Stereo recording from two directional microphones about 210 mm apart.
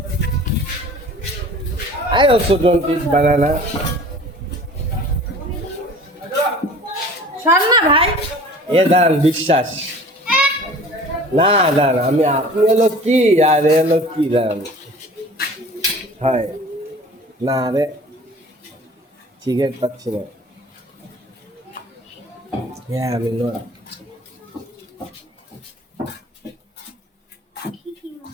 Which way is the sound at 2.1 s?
25° right (ahead or behind).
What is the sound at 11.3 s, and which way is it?
A man's voice, 25° right (ahead or behind).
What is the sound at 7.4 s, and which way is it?
A woman's voice, 15° right (ahead or behind).